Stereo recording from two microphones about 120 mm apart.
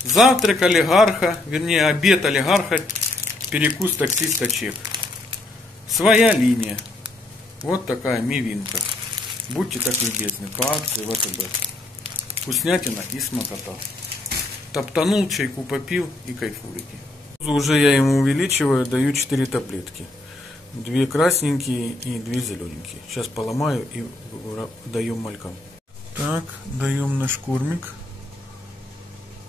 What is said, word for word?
Завтрак олигарха, вернее, обед олигарха, перекус таксиста чек. Своя линия. Вот такая мивинка. Будьте так любезны, по акции ВТБ. Вкуснятина и смакота. Топтанул, чайку попил и кайфурики. Уже я ему увеличиваю, даю четыре таблетки. Две красненькие и две зелененькие. Сейчас поломаю и даем малькам. Так, даем наш кормик.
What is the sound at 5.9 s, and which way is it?
Speech, 5° right (ahead or behind).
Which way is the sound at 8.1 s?
10° right (ahead or behind).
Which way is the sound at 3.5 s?
15° right (ahead or behind).